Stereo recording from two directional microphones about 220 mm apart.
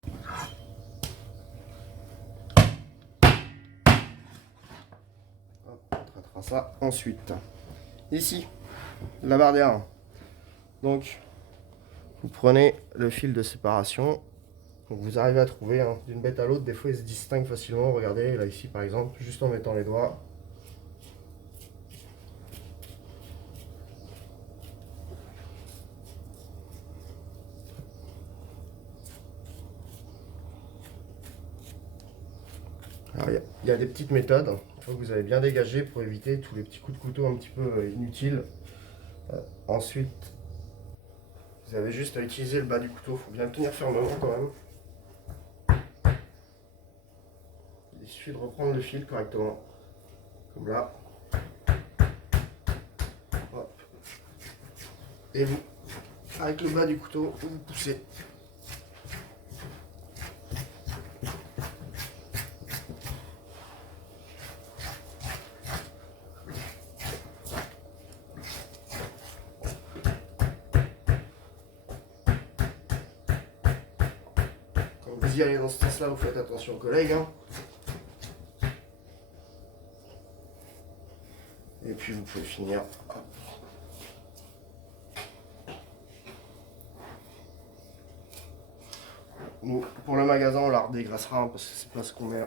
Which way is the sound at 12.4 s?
50° right (ahead or behind).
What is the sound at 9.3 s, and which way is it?
Speech, 50° right (ahead or behind).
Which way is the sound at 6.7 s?
40° right (ahead or behind).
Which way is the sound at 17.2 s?
60° right (ahead or behind).